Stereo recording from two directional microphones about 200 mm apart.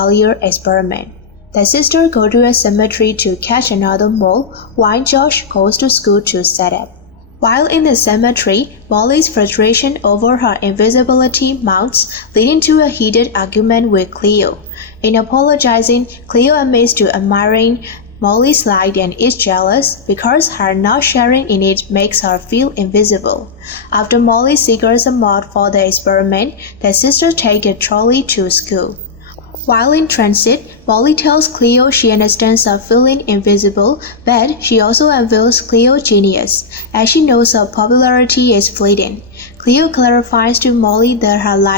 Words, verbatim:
failure experiment. The sisters go to a cemetery to catch another mole, while Josh goes to school to set up. While in the cemetery, Molly's frustration over her invisibility mounts, leading to a heated argument with Cleo. In apologizing, Cleo admits to admiring Molly's light and is jealous because her not sharing in it makes her feel invisible. After Molly secures a mod for the experiment, the sisters take a trolley to school. While in transit, Molly tells Cleo she understands her feeling invisible, but she also unveils Cleo's genius, as she knows her popularity is fleeting. Cleo clarifies to Molly that her life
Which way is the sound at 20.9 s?
50° left (ahead or behind).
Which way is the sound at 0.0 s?
55° left (ahead or behind).